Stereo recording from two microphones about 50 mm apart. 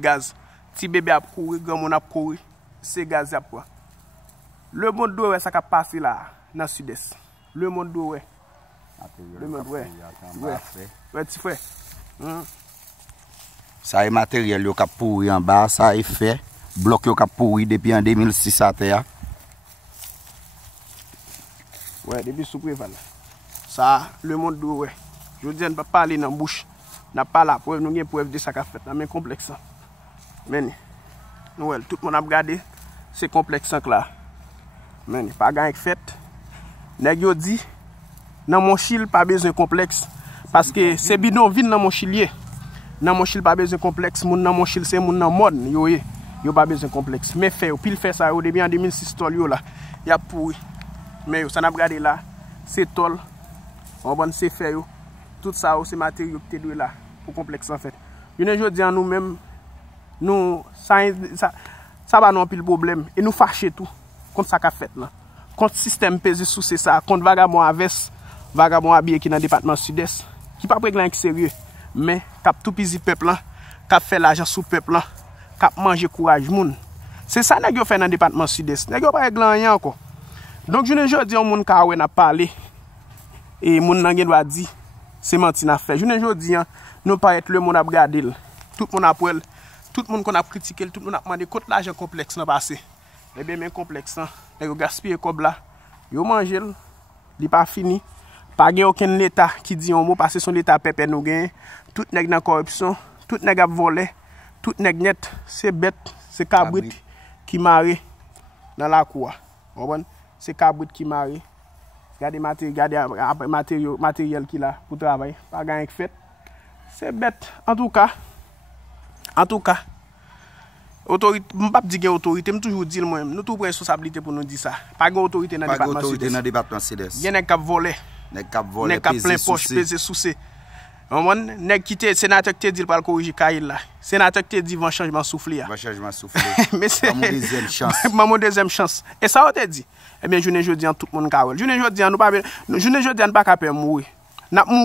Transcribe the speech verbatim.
Gaz. Si bébé a couru, grand monde a couru, c'est gaz à quoi. Le monde doit ça qui passe là, dans le sud-est. Le monde doit. Le monde ouais. Ouais, ouais, petit frère. Hum. Ça est matériel qui a pourri en bas, ça est fait. Bloc qui a pourri depuis en deux mille six à terre. Ouais, depuis sous préval. Ça, le monde doit. Je dis, on ne peut pas parler dans la bouche. On n'a pas la preuve, nous avons preuve de ça qu'a fait. C'est complexe. Mais, nous, tout le monde a regardé, c'est complexe là. Mais, pas de fait. Nous dit, dans mon chil, pas besoin de complexe. Parce que c'est bidon vin dans mon chilier. Dans mon chil, pas besoin de complexe. Moun dans mon chil, c'est moun dans mode. Yo, yo pas besoin de complexe. Mais fait, pile fait ça, au début en deux mille six, là, il y a pourri. Mais, ça n'a pas regardé là, c'est tol. On va se faire. Tout ça, c'est matériaux qui est là. Pour complexe en fait. Je ne dis à nous-mêmes, nous, ça, ça, ça va nous pile problème. Et nous fâcher tout contre ça qu'a fait là. Contre le système pesé sous c'est ça. Contre vagabond à veste, vagabond habillé qui est dans le département sud-est. Qui pas préglant qui sérieux. Mais cap tout pisi peuple là. Cap fait l'argent sous peuple là. Cap manger courage moun. C'est ça que nous fait dans le département sud-est. Nous pas réglant rien encore. Donc je ne dis à moun ka n'a parlé. Et moun nan gen doit dire. C'est menti n'a fait. Je ne dis pas, nous pas être le monde à regarder. Tout le monde a pris, tout le monde qu'on a critiqué, tout le monde a demandé contre l'argent complexe dans le passé. Eh bien, même complexe, ils gaspillent comme là. Ils mangent, il n'est pas fini. Pas aucun État qui dit un mot parce que son État pépé nous gagne. Tout n'est dans la corruption, tout n'est pas volé, tout n'est net. C'est bête, c'est cabrit qui marre dans la cour. C'est cabrit qui marre. Regardez le matériel, matériel qu'il a pour travailler. Pas gagner fait. C'est bête. En tout cas, en tout cas, autorité, je ne peux pas dire autorité, je toujours dire moi-même. Nous avons une responsabilité pour nous dire ça. Pas d'autorité dans le département sud-est. Il y a des gens qui volent. Des gens qui volent, des gens qui plein poche, pesé sous ces. Les qui te sénateur qui te dit pour corriger Kail là. Sénateur qui te dit va changement soufflé. Va changement soufflé. Mais c'est mon deuxième chance. Mon deuxième chance. Et ça on te dit. Eh bien je ne dis en tout le monde Karol. Je ne dis en nous pas je ne dis en pas capable mourir.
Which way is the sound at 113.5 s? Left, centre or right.
Left.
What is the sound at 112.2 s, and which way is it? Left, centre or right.
A man's voice, left.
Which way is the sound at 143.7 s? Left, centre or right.
Centre.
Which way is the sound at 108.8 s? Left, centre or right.
Centre.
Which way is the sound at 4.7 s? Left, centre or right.
Right.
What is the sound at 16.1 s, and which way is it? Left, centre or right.
Speech, centre.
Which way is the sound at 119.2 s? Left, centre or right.
Centre.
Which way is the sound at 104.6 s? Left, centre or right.
Left.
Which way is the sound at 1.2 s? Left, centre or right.
Centre.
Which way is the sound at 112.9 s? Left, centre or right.
Left.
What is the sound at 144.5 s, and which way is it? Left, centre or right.
A man's voice, centre.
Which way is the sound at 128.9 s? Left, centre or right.
Centre.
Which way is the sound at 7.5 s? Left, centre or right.
Centre.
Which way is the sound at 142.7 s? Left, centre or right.
Centre.